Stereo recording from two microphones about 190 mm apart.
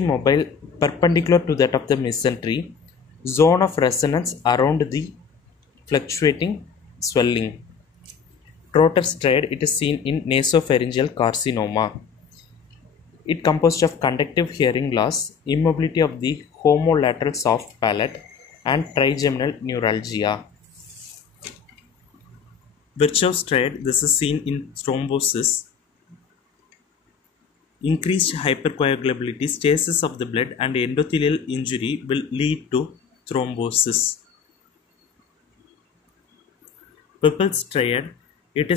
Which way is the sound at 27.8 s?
25° left (ahead or behind).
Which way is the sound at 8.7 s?
30° left (ahead or behind).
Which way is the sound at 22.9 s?
30° left (ahead or behind).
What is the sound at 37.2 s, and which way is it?
Speech, 30° left (ahead or behind).